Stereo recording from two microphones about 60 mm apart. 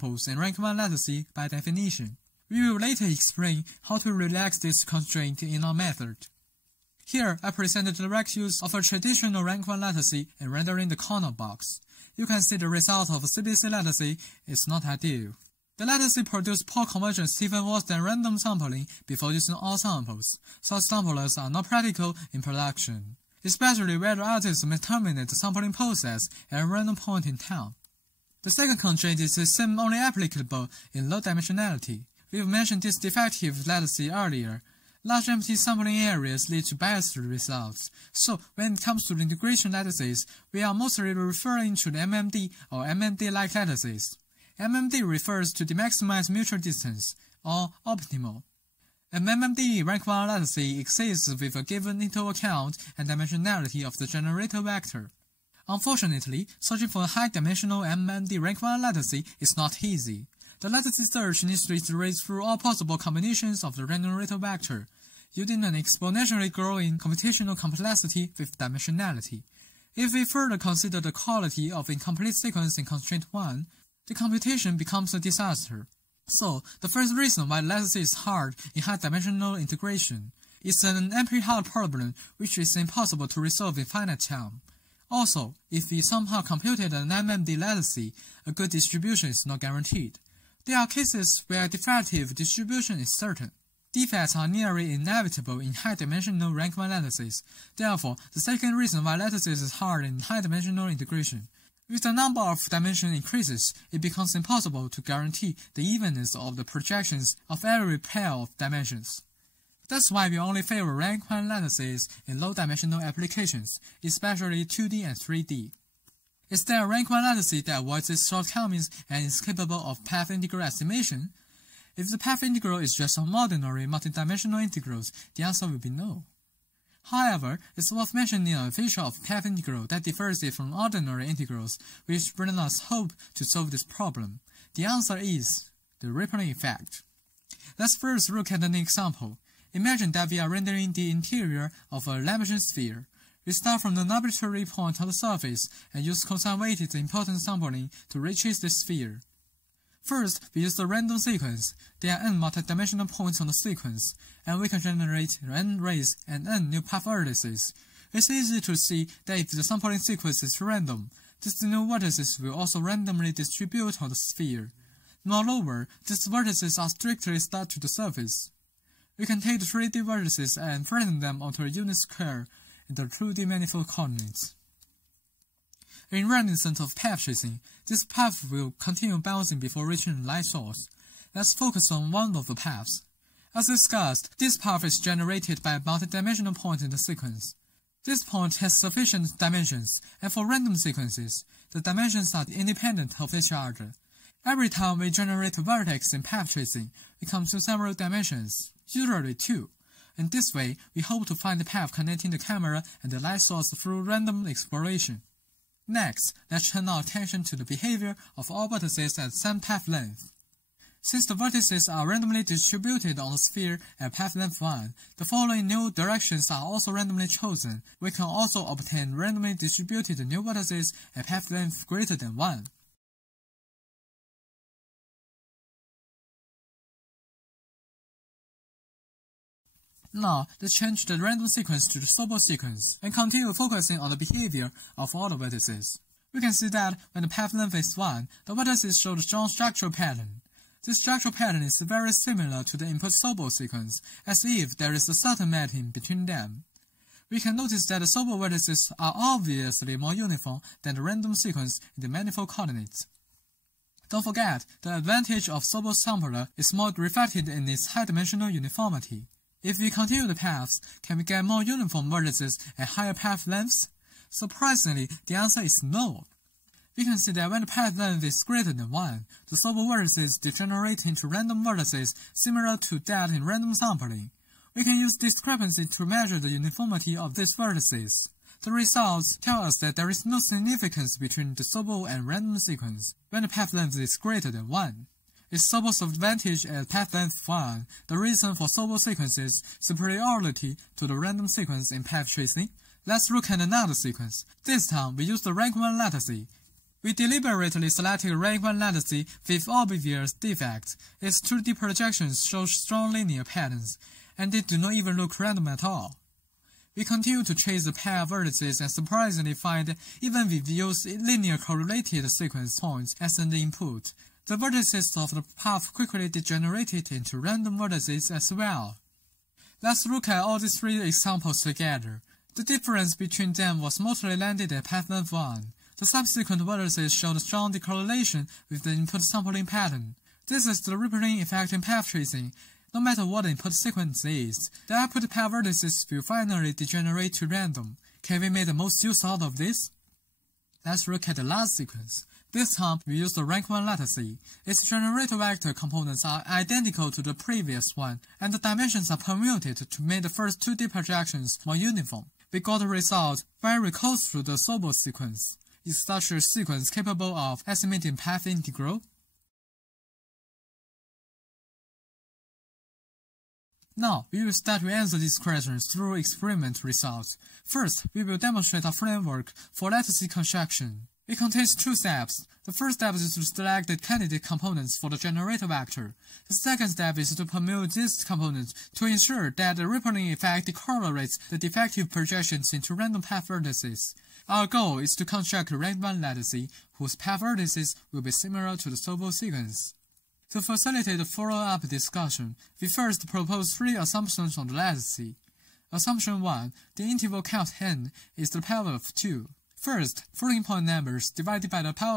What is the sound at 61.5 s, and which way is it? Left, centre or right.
Speech, centre.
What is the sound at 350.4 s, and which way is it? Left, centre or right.
Speech, centre.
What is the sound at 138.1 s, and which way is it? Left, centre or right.
Speech, centre.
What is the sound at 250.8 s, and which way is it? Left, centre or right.
Speech, centre.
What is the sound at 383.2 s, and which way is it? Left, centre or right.
Speech, centre.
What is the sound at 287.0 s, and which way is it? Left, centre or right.
Speech, left.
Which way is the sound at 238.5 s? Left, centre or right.
Left.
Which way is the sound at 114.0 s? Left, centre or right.
Centre.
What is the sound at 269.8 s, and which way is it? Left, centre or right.
Speech, left.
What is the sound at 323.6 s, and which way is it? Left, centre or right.
Speech, centre.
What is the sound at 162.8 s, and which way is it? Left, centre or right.
Speech, centre.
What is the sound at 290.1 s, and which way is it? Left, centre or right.
Speech, left.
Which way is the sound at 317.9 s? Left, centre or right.
Centre.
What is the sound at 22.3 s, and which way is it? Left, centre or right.
Speech, centre.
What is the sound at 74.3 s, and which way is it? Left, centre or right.
Speech, centre.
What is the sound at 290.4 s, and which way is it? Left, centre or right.
Speech, left.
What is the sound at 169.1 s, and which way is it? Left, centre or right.
Speech, centre.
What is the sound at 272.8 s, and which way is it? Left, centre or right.
Speech, left.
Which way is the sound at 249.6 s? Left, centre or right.
Left.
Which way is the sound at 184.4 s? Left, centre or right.
Centre.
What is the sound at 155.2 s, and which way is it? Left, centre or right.
Speech, left.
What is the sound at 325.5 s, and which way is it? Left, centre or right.
Speech, left.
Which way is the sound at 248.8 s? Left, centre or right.
Left.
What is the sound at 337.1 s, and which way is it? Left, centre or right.
Speech, centre.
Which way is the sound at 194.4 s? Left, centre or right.
Left.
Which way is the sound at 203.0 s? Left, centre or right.
Left.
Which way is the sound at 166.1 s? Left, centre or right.
Centre.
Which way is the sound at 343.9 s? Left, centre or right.
Left.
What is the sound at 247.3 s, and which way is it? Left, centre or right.
Speech, centre.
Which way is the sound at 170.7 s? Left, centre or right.
Left.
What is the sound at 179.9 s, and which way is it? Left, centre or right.
Speech, left.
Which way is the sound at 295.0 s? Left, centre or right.
Centre.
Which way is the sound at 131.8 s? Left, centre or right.
Centre.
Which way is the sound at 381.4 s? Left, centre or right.
Left.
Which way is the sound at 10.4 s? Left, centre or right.
Left.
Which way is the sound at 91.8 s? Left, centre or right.
Left.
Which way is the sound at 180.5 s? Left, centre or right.
Left.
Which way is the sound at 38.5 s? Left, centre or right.
Left.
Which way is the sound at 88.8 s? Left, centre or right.
Left.